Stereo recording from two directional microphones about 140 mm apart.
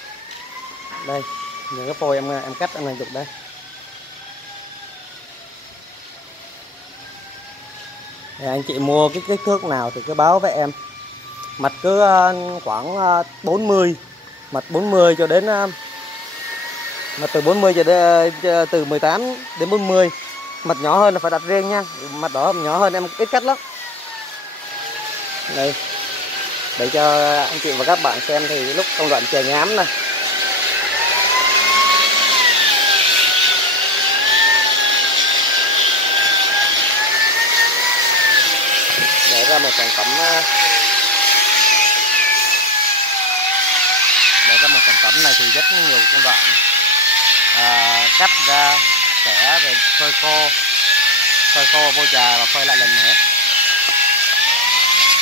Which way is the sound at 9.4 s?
25° right (ahead or behind).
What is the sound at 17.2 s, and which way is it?
Speech, 15° left (ahead or behind).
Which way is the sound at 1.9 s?
10° left (ahead or behind).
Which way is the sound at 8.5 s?
10° right (ahead or behind).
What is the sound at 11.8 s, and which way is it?
Speech, 20° right (ahead or behind).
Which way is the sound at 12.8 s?
30° right (ahead or behind).